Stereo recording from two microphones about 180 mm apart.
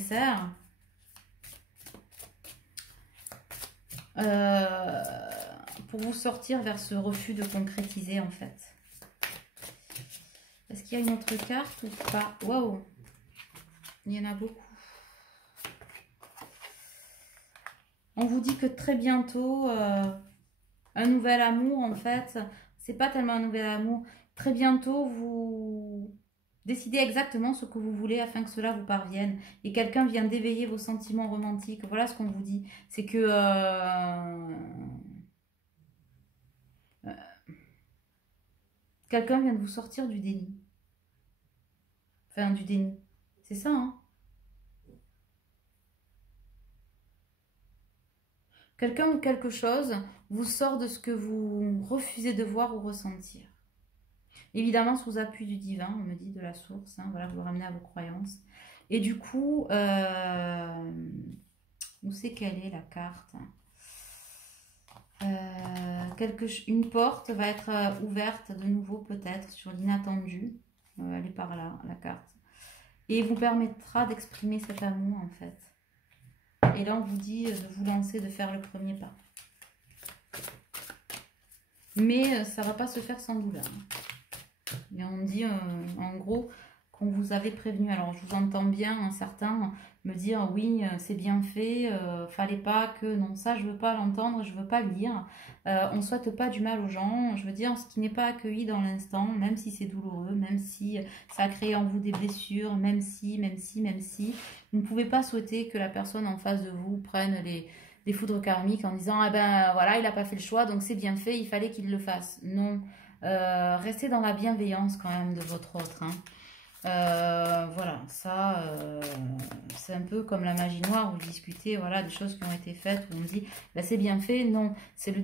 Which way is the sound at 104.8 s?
40° left (ahead or behind).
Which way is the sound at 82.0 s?
50° left (ahead or behind).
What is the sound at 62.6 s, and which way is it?
Speech, 45° left (ahead or behind).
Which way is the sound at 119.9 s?
45° left (ahead or behind).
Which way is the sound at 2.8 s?
50° left (ahead or behind).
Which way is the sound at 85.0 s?
50° left (ahead or behind).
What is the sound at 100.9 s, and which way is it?
A woman's voice, 45° left (ahead or behind).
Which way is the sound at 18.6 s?
50° left (ahead or behind).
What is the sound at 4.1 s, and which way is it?
Speech, 45° left (ahead or behind).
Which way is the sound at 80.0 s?
25° left (ahead or behind).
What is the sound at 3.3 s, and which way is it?
Shuffling cards, 25° left (ahead or behind).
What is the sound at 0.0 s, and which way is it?
Speech, 50° left (ahead or behind).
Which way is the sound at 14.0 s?
50° left (ahead or behind).